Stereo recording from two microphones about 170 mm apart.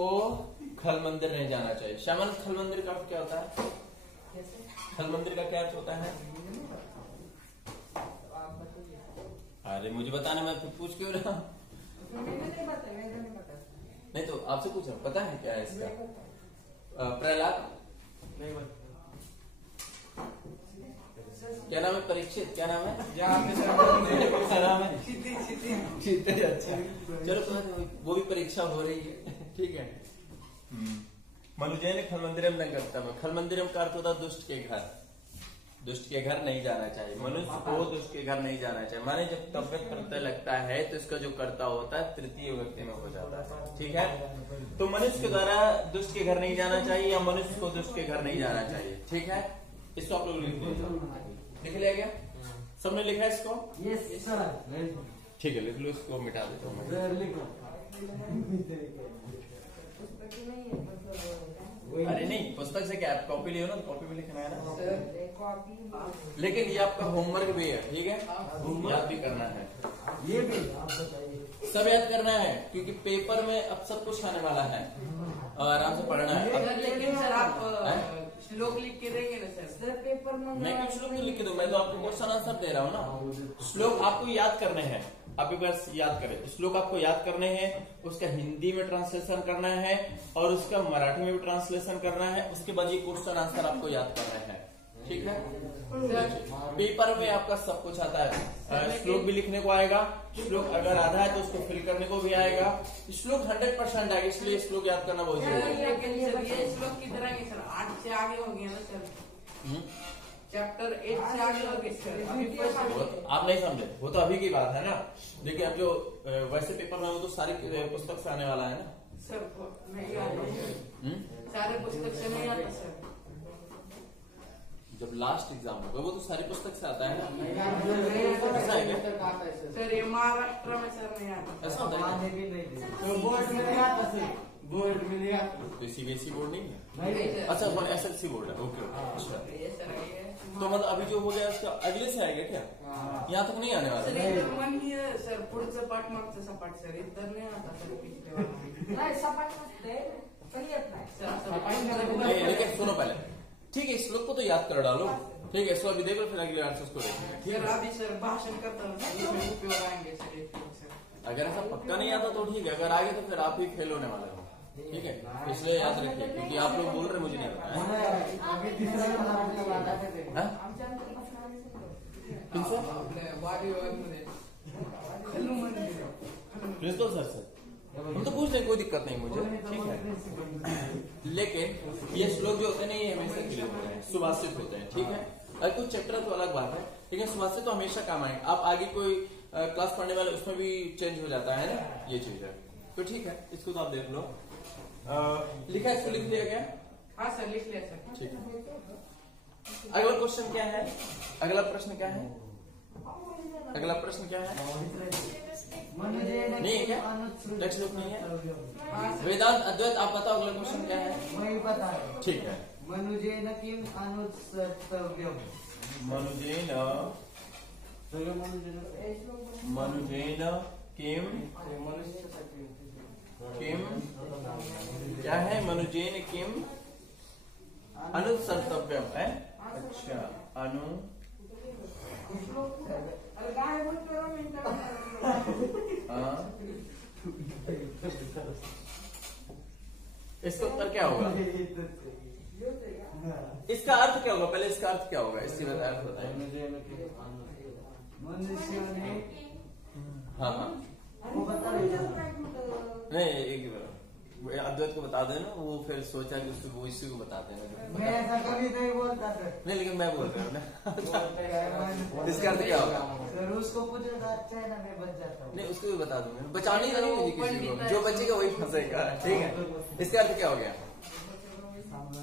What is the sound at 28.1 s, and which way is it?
Speech, 35° left (ahead or behind).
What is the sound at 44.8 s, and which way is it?
A man's voice, 10° left (ahead or behind).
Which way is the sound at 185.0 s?
30° left (ahead or behind).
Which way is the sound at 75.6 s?
35° left (ahead or behind).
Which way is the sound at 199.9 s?
30° left (ahead or behind).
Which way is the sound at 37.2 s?
15° left (ahead or behind).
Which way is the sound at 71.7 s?
45° left (ahead or behind).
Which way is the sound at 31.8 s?
15° left (ahead or behind).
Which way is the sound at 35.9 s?
35° left (ahead or behind).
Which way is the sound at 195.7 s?
35° left (ahead or behind).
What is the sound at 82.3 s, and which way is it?
A man's voice, 30° left (ahead or behind).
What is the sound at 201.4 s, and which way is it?
Speech, 20° left (ahead or behind).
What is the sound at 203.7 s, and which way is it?
Speech, 25° left (ahead or behind).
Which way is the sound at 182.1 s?
35° left (ahead or behind).